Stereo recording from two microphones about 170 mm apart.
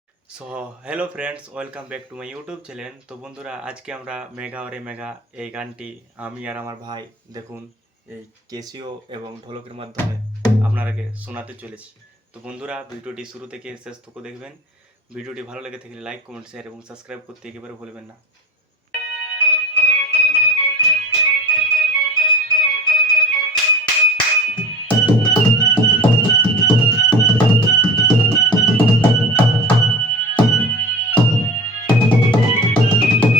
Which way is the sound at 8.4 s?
20° right (ahead or behind).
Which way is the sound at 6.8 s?
25° right (ahead or behind).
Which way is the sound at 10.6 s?
10° right (ahead or behind).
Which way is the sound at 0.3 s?
5° right (ahead or behind).